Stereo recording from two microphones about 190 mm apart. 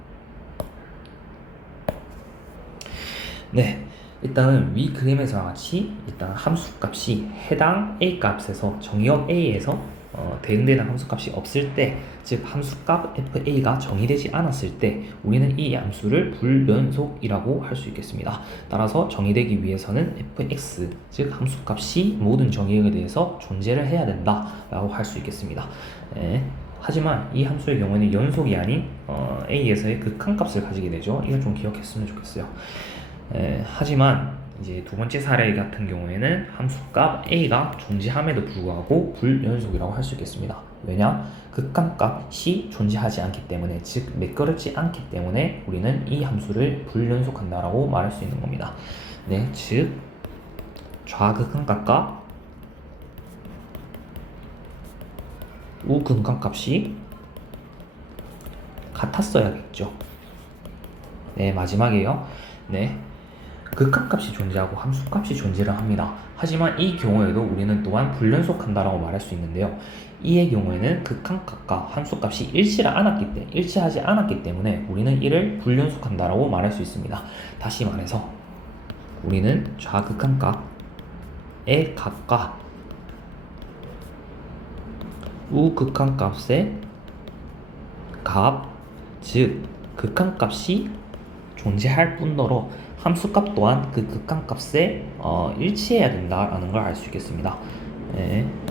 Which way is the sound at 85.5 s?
25° right (ahead or behind).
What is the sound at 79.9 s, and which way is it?
Speech, 30° right (ahead or behind).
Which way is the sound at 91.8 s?
20° right (ahead or behind).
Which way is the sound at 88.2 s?
25° right (ahead or behind).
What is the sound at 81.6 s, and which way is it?
Speech, 25° right (ahead or behind).